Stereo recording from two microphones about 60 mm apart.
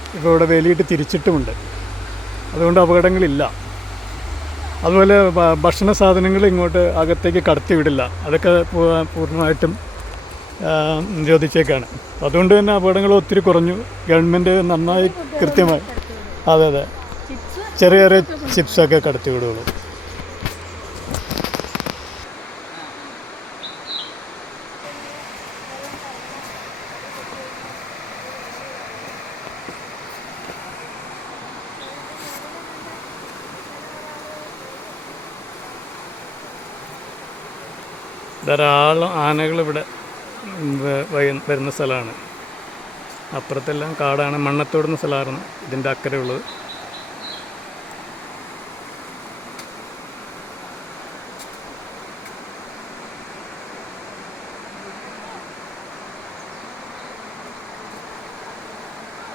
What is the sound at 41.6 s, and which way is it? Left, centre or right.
Speech, centre.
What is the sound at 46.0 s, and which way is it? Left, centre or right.
Speech, centre.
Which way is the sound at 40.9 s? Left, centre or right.
Centre.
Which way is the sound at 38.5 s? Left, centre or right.
Centre.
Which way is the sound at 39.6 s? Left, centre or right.
Centre.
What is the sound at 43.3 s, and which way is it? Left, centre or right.
Speech, centre.